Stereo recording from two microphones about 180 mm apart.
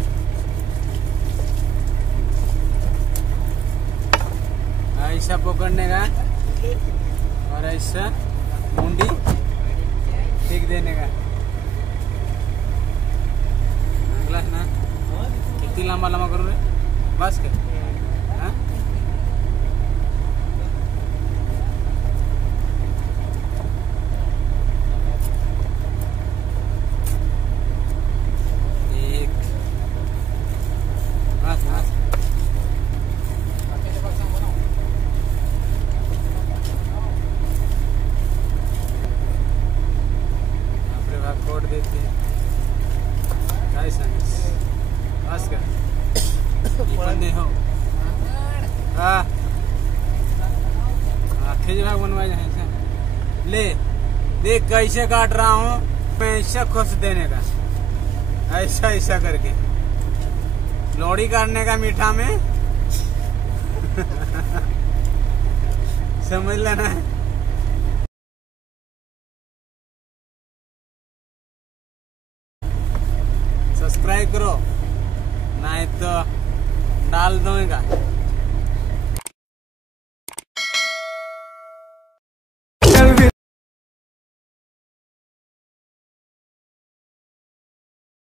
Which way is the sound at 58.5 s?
10° right (ahead or behind).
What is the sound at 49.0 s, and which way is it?
Speech, 15° right (ahead or behind).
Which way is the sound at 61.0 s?
10° right (ahead or behind).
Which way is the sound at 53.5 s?
20° right (ahead or behind).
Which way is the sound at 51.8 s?
20° right (ahead or behind).